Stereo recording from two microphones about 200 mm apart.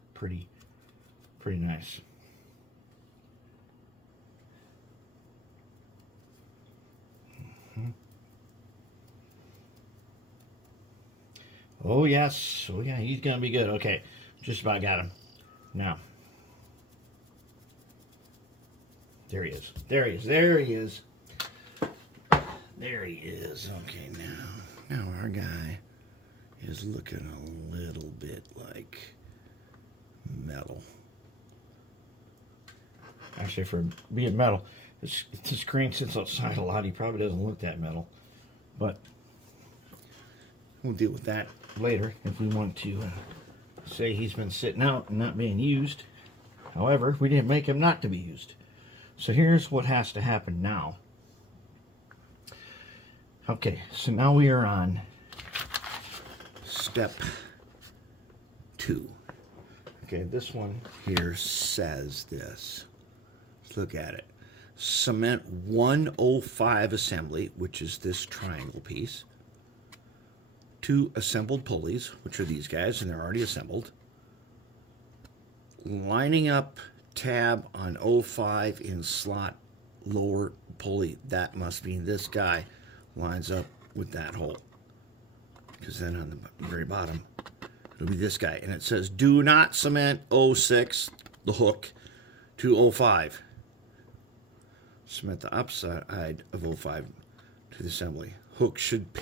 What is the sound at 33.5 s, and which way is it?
Speech, 35° right (ahead or behind).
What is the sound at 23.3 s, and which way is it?
Speech, 50° right (ahead or behind).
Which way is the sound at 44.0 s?
40° right (ahead or behind).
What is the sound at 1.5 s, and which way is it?
Speech, 35° right (ahead or behind).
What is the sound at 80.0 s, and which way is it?
Speech, 60° right (ahead or behind).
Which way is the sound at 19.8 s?
50° right (ahead or behind).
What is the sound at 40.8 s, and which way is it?
Speech, 60° right (ahead or behind).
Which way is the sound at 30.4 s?
55° right (ahead or behind).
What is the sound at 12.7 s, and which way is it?
Speech, 35° right (ahead or behind).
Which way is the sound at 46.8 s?
30° right (ahead or behind).